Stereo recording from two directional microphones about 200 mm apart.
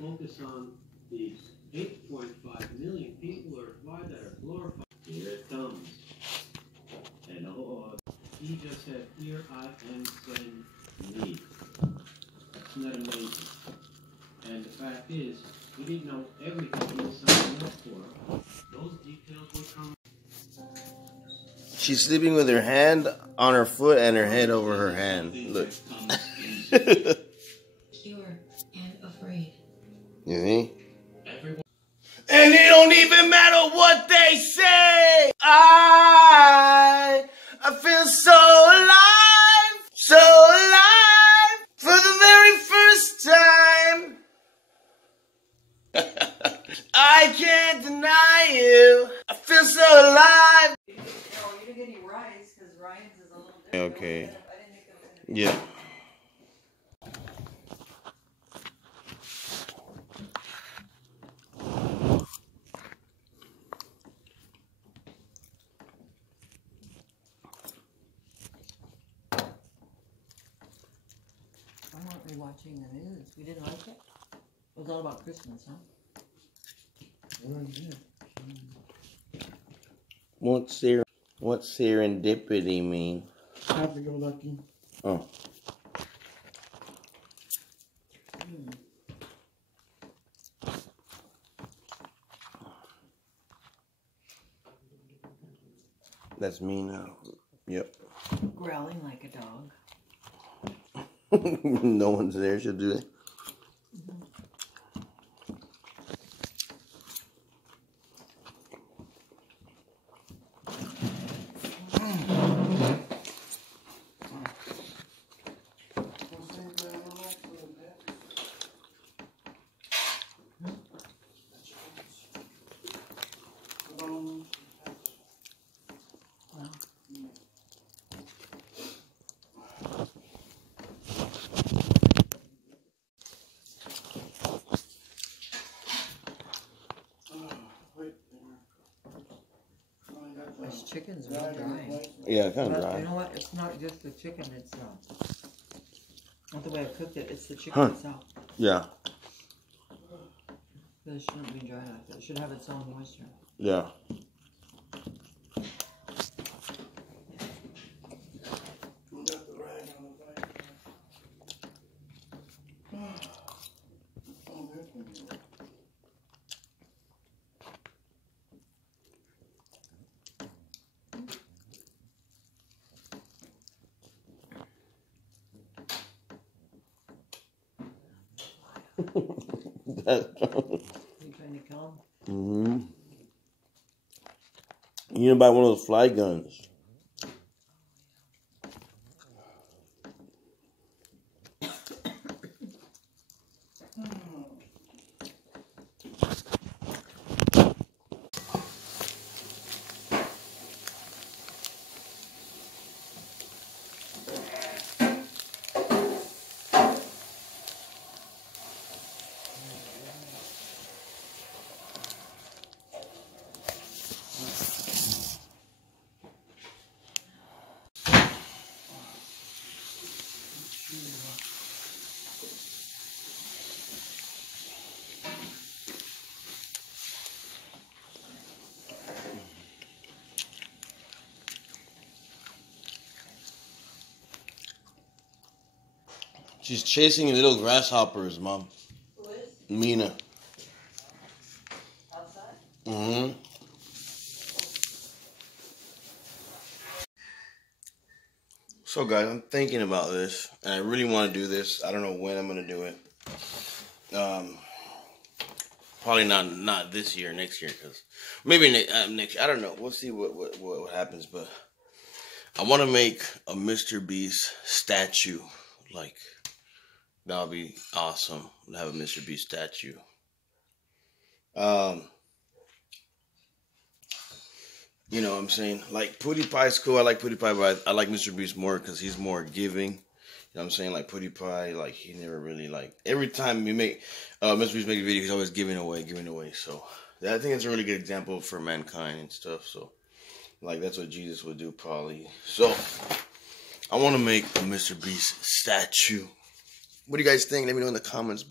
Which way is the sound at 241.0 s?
10° right (ahead or behind).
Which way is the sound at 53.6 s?
Centre (ahead or behind).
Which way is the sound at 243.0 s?
5° left (ahead or behind).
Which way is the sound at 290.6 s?
5° right (ahead or behind).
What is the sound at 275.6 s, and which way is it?
Speech, 10° right (ahead or behind).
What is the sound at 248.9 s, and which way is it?
Speech, 5° right (ahead or behind).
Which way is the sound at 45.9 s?
5° right (ahead or behind).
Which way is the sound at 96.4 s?
10° right (ahead or behind).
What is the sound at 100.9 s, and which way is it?
Speech, 5° right (ahead or behind).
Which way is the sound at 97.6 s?
5° right (ahead or behind).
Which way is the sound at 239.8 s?
Centre (ahead or behind).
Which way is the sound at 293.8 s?
5° right (ahead or behind).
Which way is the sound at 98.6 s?
50° left (ahead or behind).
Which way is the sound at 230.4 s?
Centre (ahead or behind).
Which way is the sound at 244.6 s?
25° right (ahead or behind).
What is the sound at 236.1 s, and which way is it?
Speech, 5° left (ahead or behind).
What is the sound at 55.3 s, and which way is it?
Music, centre (ahead or behind).